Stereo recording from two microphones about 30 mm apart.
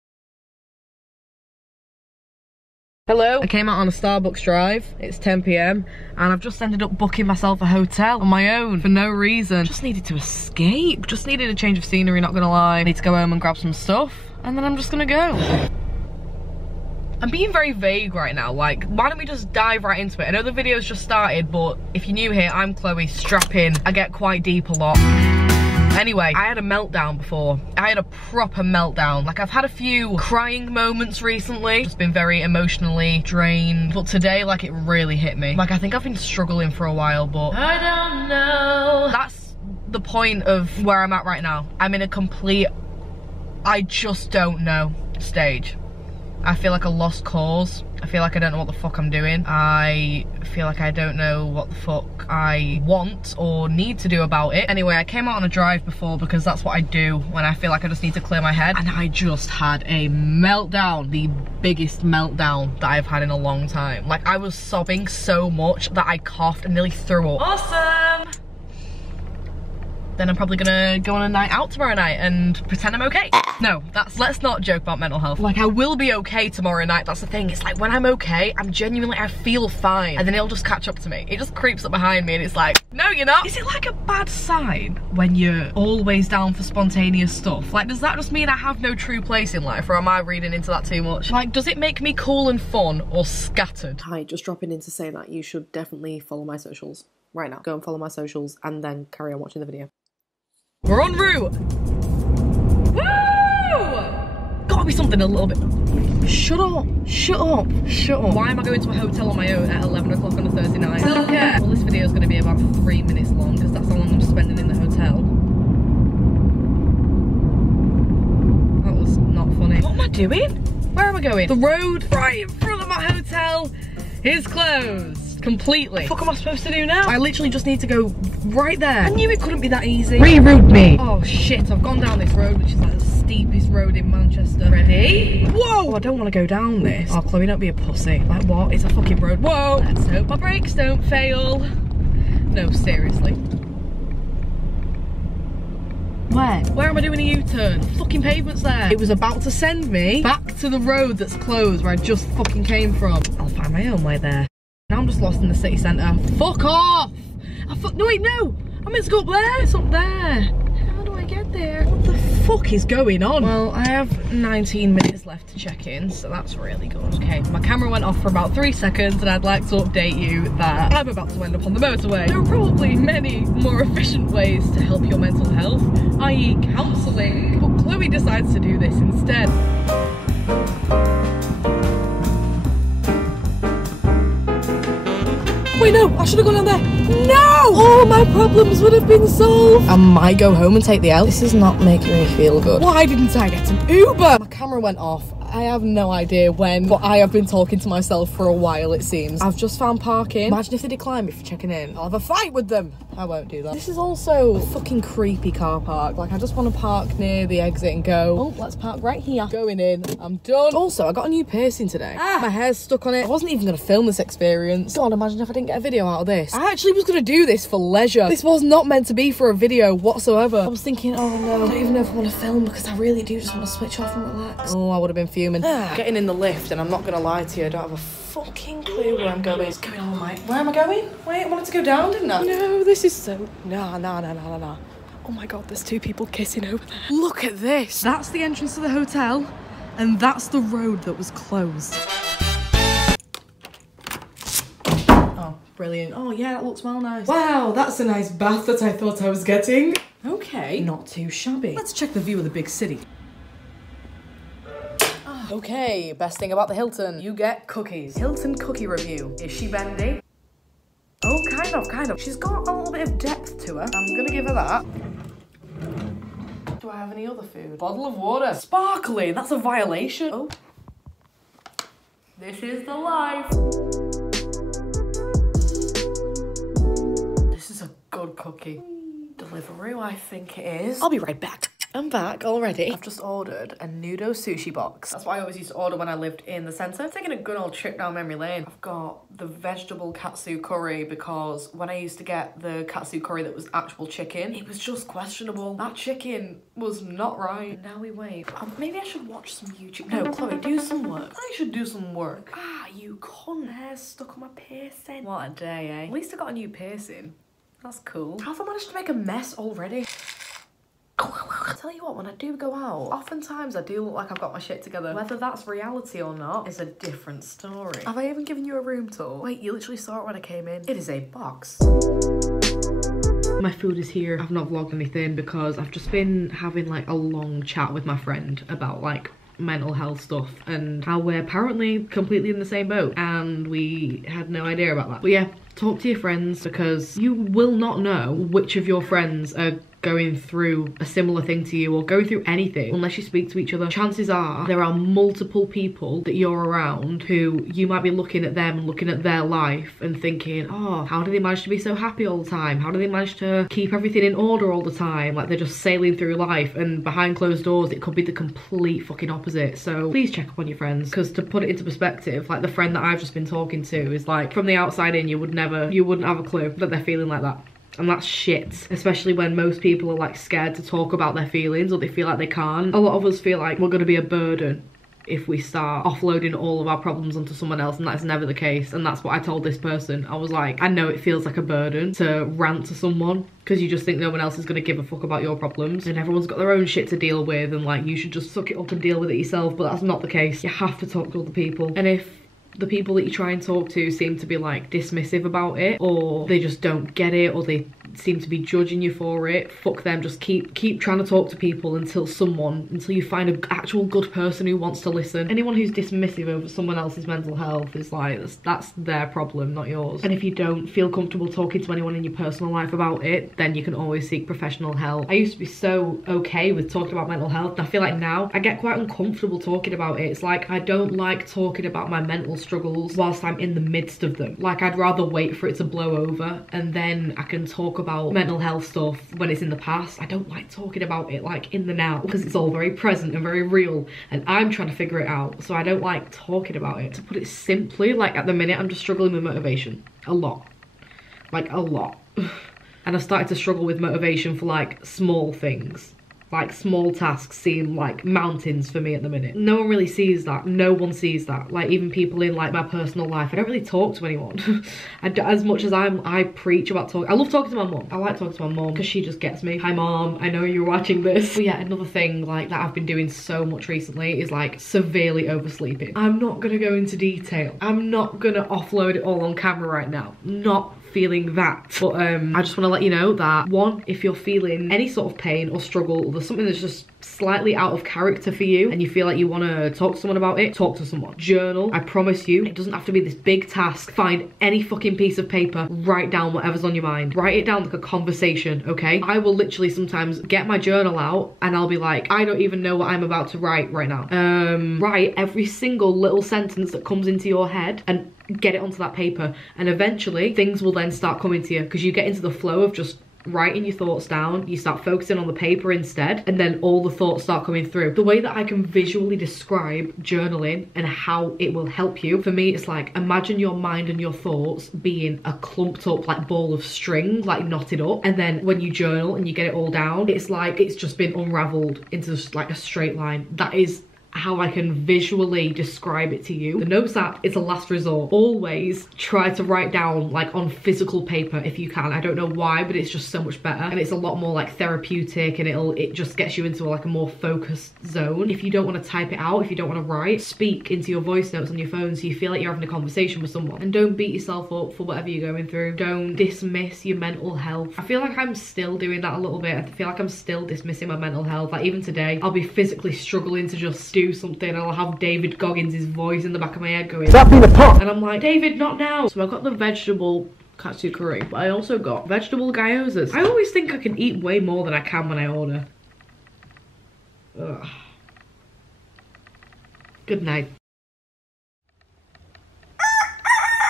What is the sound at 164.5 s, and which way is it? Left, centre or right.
Speech, centre.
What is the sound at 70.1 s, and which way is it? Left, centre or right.
A man's voice, centre.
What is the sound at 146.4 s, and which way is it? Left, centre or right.
Speech, centre.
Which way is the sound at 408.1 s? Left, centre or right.
Centre.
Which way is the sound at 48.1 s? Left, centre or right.
Centre.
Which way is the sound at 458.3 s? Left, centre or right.
Centre.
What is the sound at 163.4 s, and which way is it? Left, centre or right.
Speech, centre.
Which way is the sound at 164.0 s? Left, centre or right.
Centre.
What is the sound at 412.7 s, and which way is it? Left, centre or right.
Speech, centre.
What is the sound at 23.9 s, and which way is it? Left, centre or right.
Speech, centre.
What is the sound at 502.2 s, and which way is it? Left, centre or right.
Speech, centre.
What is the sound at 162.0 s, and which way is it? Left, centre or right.
Speech, centre.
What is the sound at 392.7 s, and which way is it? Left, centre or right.
Speech, centre.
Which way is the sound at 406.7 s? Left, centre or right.
Centre.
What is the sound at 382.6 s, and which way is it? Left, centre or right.
Speech, centre.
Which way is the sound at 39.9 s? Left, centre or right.
Centre.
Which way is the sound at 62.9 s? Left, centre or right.
Centre.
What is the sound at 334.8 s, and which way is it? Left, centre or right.
Speech, centre.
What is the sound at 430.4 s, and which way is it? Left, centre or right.
Speech, centre.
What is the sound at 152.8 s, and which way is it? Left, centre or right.
Speech, centre.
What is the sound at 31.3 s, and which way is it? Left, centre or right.
Speech, centre.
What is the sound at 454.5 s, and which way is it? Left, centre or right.
Speech, centre.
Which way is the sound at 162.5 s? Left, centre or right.
Centre.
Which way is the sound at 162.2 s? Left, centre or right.
Centre.